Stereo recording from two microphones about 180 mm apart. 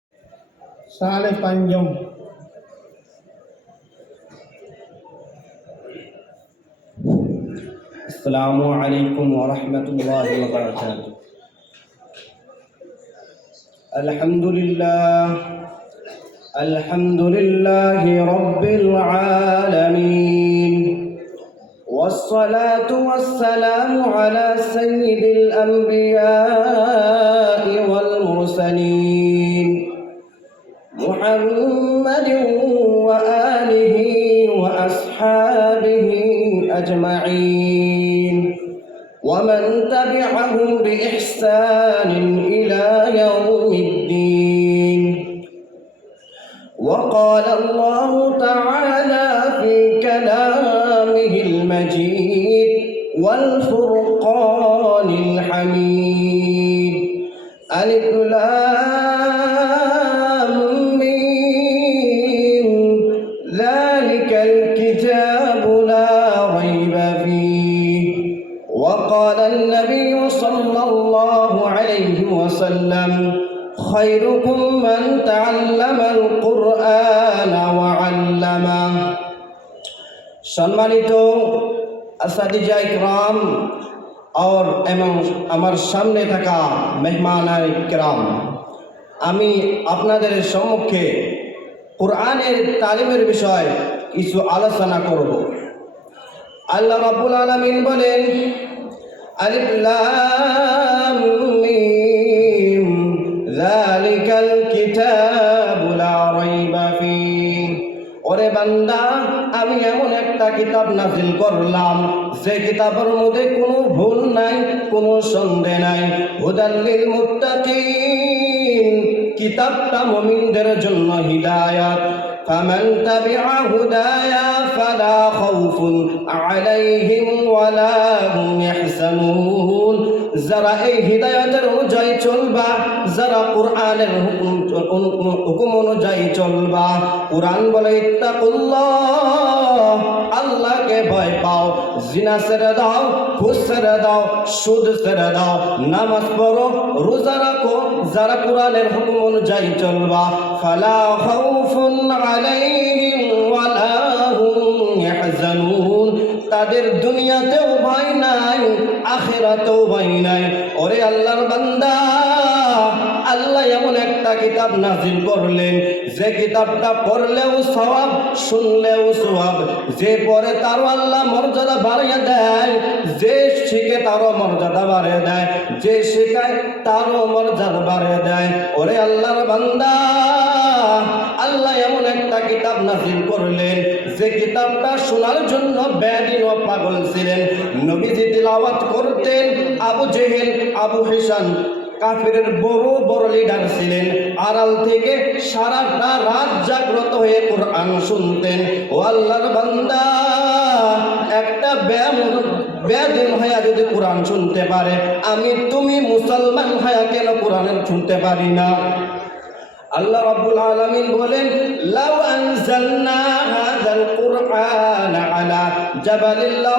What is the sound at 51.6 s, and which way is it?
Mantra, 20° left (ahead or behind).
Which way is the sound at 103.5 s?
20° left (ahead or behind).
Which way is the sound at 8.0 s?
25° left (ahead or behind).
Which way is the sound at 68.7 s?
20° left (ahead or behind).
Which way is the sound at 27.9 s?
25° left (ahead or behind).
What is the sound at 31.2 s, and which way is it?
Music, 25° left (ahead or behind).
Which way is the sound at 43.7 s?
25° left (ahead or behind).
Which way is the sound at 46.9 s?
25° left (ahead or behind).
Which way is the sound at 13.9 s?
25° left (ahead or behind).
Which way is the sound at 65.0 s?
20° left (ahead or behind).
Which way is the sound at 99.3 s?
20° left (ahead or behind).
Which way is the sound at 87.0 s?
20° left (ahead or behind).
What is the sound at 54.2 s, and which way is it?
Mantra, 20° left (ahead or behind).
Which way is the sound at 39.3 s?
25° left (ahead or behind).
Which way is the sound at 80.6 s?
20° left (ahead or behind).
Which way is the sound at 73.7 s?
20° left (ahead or behind).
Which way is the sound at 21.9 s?
20° left (ahead or behind).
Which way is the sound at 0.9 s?
20° left (ahead or behind).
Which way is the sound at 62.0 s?
20° left (ahead or behind).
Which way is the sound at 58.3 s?
20° left (ahead or behind).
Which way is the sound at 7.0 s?
20° left (ahead or behind).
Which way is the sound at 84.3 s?
20° left (ahead or behind).